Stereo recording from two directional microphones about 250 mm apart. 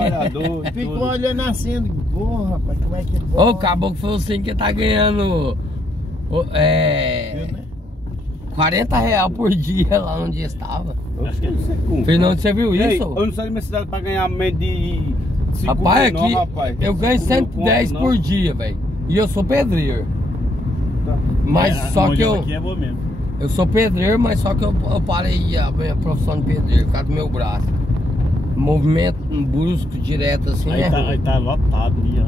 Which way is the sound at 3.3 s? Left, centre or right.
Centre.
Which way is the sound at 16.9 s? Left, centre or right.
Centre.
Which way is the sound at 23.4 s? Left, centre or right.
Centre.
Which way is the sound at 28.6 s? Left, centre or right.
Centre.